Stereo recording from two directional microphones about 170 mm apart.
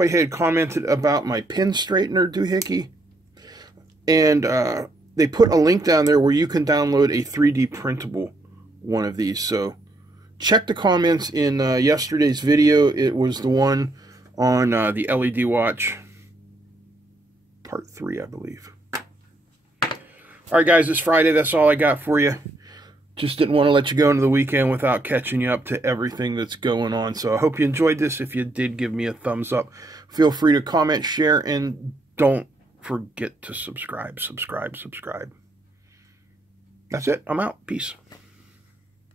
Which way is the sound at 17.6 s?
15° right (ahead or behind).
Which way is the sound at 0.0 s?
20° right (ahead or behind).